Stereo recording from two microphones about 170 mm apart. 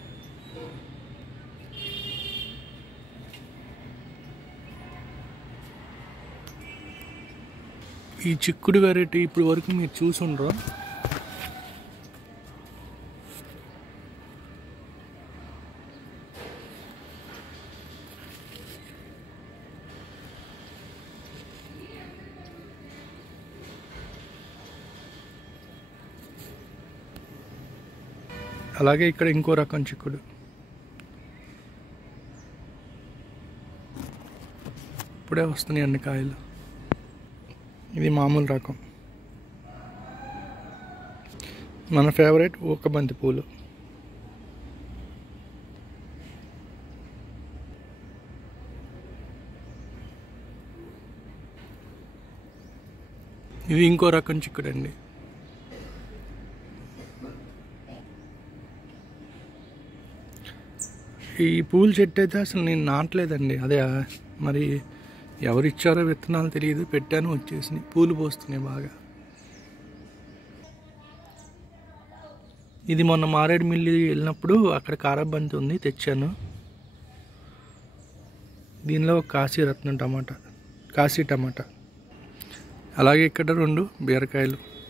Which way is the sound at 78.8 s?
5° left (ahead or behind).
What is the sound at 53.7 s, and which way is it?
Speech, centre (ahead or behind).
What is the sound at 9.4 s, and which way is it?
Speech, 20° right (ahead or behind).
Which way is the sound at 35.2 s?
Centre (ahead or behind).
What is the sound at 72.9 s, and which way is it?
Speech, 5° left (ahead or behind).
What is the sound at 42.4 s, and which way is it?
Speech, centre (ahead or behind).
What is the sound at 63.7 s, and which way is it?
Speech, 5° left (ahead or behind).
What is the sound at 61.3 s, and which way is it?
Speech, centre (ahead or behind).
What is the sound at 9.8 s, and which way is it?
Speech, 35° right (ahead or behind).